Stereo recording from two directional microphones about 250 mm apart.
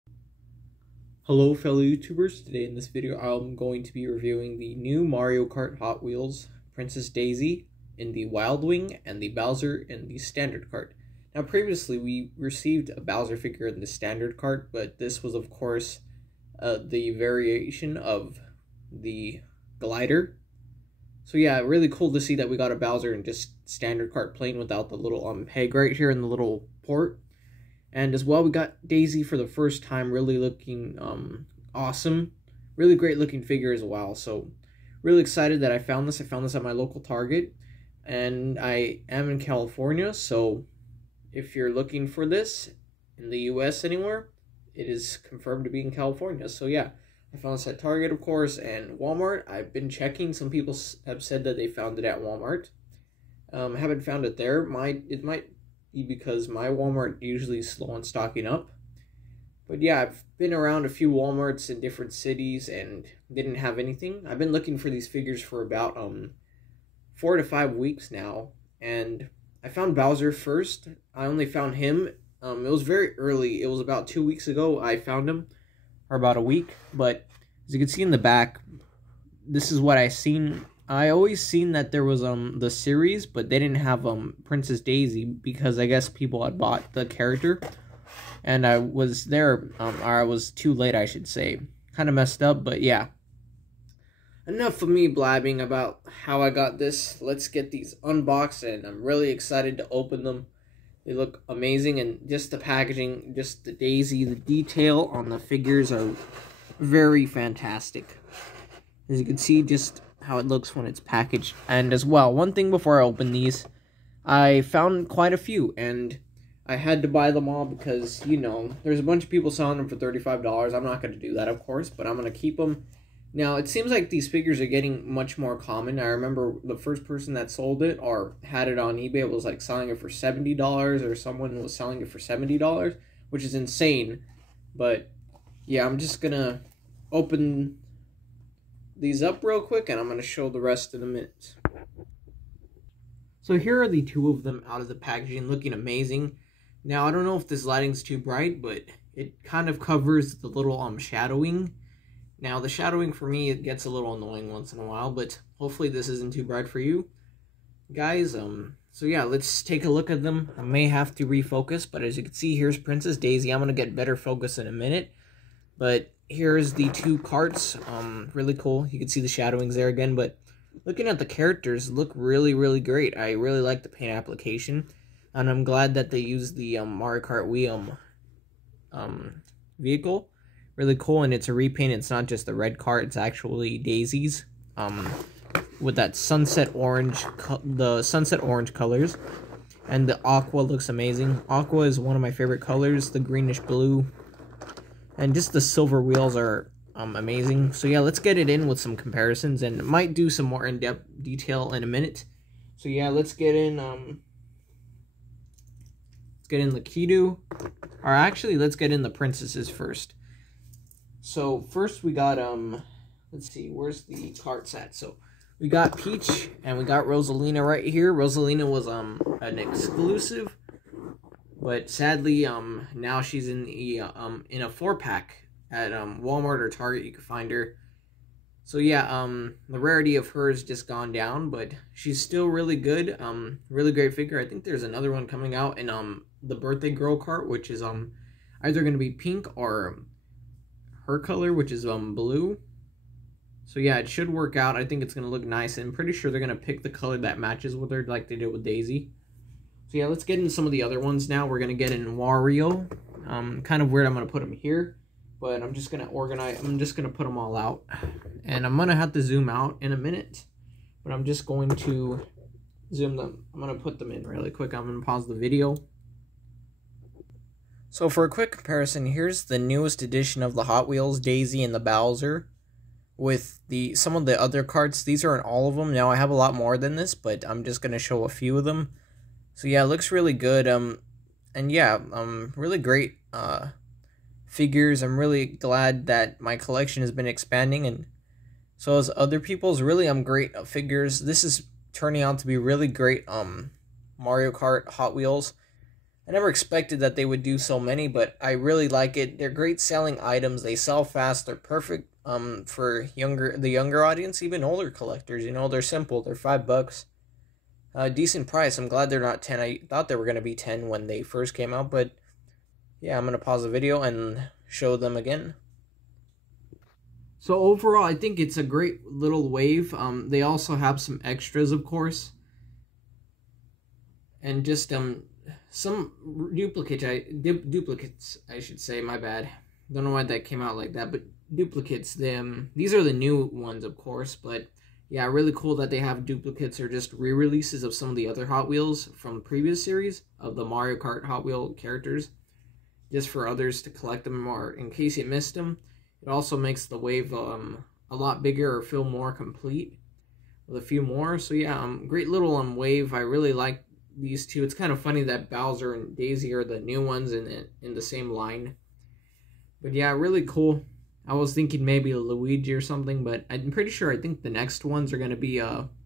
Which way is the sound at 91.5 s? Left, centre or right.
Centre.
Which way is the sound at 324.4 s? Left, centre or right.
Centre.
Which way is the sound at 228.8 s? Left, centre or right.
Centre.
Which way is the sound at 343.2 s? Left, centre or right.
Centre.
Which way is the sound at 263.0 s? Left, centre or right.
Centre.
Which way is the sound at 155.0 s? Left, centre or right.
Centre.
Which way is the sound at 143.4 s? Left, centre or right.
Centre.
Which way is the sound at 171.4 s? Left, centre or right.
Centre.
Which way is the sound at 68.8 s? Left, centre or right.
Centre.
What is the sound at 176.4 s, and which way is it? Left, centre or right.
Speech, centre.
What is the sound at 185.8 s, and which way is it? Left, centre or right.
Speech, centre.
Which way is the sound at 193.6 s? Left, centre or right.
Right.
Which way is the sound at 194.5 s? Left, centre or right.
Centre.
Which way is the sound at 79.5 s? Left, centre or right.
Centre.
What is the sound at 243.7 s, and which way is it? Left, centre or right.
Speech, centre.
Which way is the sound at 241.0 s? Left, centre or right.
Centre.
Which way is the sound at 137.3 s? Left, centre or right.
Centre.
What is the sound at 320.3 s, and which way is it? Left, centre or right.
Speech, centre.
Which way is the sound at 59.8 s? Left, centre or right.
Centre.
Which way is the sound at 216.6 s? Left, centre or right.
Centre.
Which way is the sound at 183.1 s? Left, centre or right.
Centre.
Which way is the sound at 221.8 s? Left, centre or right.
Centre.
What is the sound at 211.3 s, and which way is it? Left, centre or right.
Speech, centre.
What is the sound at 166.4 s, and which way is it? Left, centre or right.
Speech, centre.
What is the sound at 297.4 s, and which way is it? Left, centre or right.
Speech, centre.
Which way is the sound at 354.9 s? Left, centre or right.
Centre.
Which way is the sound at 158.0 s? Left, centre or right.
Centre.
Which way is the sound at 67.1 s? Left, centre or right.
Centre.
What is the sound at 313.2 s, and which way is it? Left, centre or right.
Speech, centre.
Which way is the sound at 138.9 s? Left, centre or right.
Centre.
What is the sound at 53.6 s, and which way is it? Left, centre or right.
Speech, centre.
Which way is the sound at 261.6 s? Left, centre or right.
Centre.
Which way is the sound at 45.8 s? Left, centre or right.
Centre.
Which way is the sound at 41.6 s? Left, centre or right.
Centre.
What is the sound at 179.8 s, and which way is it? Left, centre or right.
Speech, centre.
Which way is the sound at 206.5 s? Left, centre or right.
Centre.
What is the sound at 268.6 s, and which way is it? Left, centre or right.
Speech, centre.